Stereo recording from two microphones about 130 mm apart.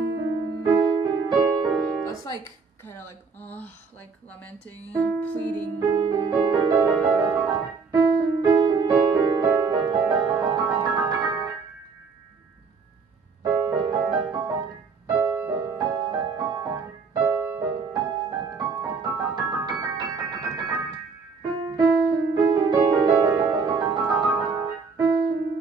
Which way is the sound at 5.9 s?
30° right (ahead or behind).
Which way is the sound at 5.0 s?
15° left (ahead or behind).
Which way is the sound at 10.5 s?
30° right (ahead or behind).